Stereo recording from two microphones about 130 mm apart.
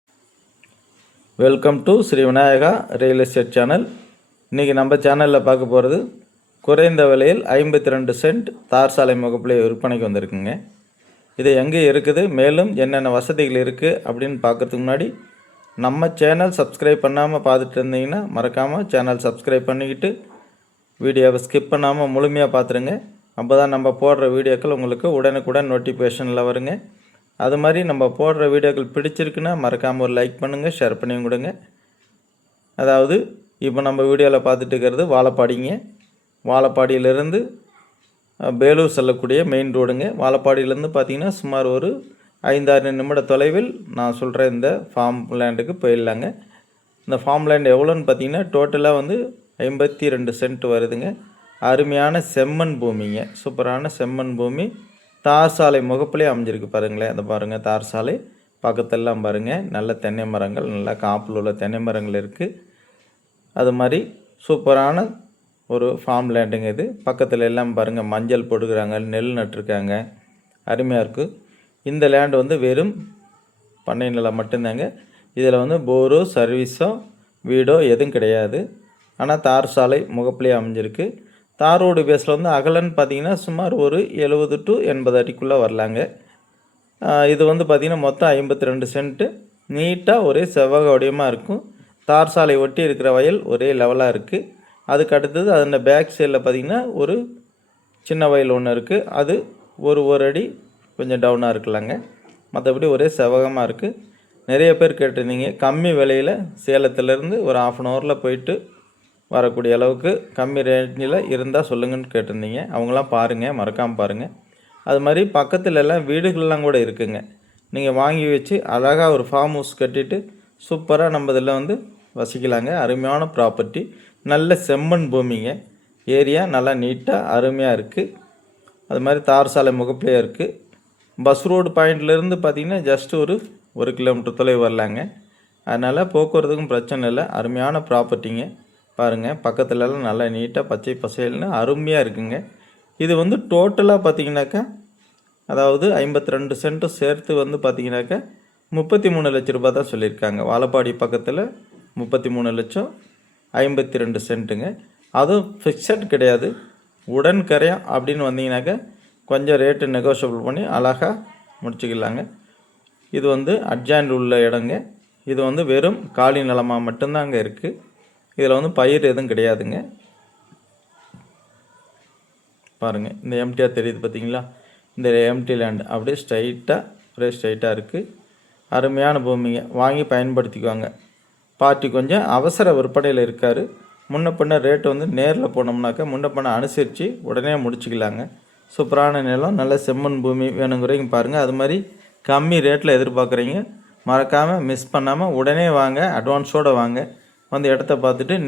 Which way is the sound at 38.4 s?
15° left (ahead or behind).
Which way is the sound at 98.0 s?
10° left (ahead or behind).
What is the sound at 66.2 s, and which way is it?
A man's voice, 5° left (ahead or behind).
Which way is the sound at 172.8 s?
10° left (ahead or behind).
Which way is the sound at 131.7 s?
15° left (ahead or behind).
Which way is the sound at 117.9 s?
10° left (ahead or behind).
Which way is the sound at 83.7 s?
Centre (ahead or behind).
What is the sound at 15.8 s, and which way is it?
Speech, 15° left (ahead or behind).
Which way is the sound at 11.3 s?
15° left (ahead or behind).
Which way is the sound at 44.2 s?
10° left (ahead or behind).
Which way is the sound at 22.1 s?
15° left (ahead or behind).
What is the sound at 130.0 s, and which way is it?
Speech, 15° left (ahead or behind).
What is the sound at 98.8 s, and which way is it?
Speech, 10° left (ahead or behind).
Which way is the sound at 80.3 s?
10° left (ahead or behind).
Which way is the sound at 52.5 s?
Centre (ahead or behind).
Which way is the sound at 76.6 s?
15° left (ahead or behind).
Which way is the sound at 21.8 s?
5° left (ahead or behind).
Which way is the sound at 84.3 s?
10° left (ahead or behind).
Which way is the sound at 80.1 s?
5° right (ahead or behind).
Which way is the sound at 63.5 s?
10° left (ahead or behind).